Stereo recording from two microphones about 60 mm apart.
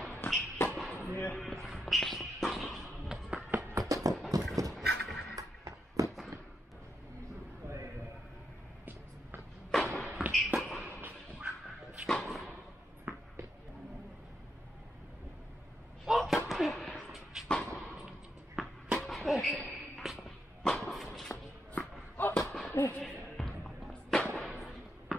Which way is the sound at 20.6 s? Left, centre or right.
Centre.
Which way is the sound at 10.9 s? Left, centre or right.
Right.